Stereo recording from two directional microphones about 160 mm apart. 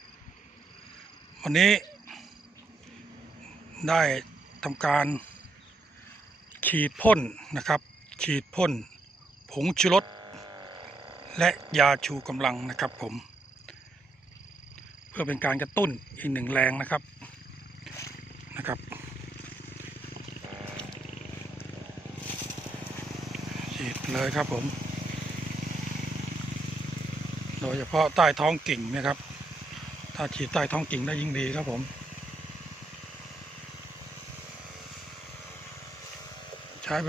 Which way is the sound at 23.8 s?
Centre (ahead or behind).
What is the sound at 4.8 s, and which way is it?
Speech, 5° left (ahead or behind).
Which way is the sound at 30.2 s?
Centre (ahead or behind).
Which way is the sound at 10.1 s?
25° right (ahead or behind).